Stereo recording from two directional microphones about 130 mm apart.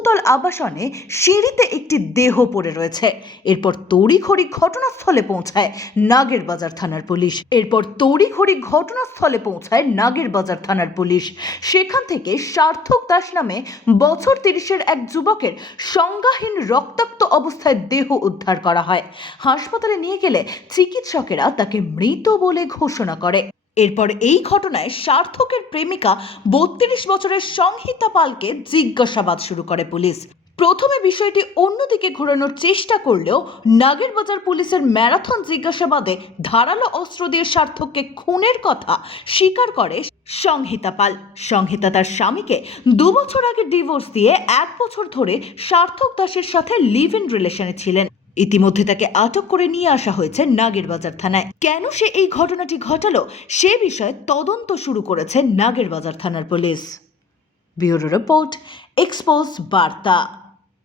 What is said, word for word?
তল আবাসনে সিঁড়িতে একটি দেহ পড়ে রয়েছে। এরপর তড়িঘড়ি ঘটনাস্থলে পৌঁছায় নাগেরবাজার থানার পুলিশ এরপর তড়িঘড়ি ঘটনাস্থলে পৌঁছায় নাগেরবাজার থানার পুলিশ সেখান থেকে সার্থক দাস নামে বছর তিরিশের এক যুবকের সংজ্ঞাহীন রক্তাক্ত অবস্থায় দেহ উদ্ধার করা হয়। হাসপাতালে নিয়ে গেলে চিকিৎসকেরা তাকে মৃত বলে ঘোষণা করে। এরপর এই ঘটনায় সার্থকের প্রেমিকা বত্রিশ বছরের সংহিতা পালকে জিজ্ঞাসাবাদ শুরু করে পুলিশ। প্রথমে বিষয়টি অন্যদিকে ঘোরানোর চেষ্টা করলেও নাগেরবাজার পুলিশের ম্যারাথন জিজ্ঞাসাবাদে ধারালো অস্ত্র দিয়ে সার্থককে খুনের কথা স্বীকার করে সংহিতা পাল। সংহিতা তার স্বামীকে দু বছর আগে ডিভোর্স দিয়ে এক বছর ধরে সার্থক দাসের সাথে লিভ ইন রিলেশনে ছিলেন। ইতিমধ্যে তাকে আটক করে নিয়ে আসা হয়েছে নাগেরবাজার থানায়। কেন সে এই ঘটনাটি ঘটালো সে বিষয়ে তদন্ত শুরু করেছে নাগেরবাজার থানার পুলিশ। ব্যুরো রিপোর্ট, এক্সপোজ বার্তা।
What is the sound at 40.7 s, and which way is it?
A woman's voice, 50° left (ahead or behind).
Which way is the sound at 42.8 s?
35° left (ahead or behind).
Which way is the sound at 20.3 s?
30° left (ahead or behind).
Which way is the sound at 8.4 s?
20° left (ahead or behind).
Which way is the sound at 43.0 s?
50° left (ahead or behind).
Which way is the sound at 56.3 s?
40° left (ahead or behind).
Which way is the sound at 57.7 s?
30° left (ahead or behind).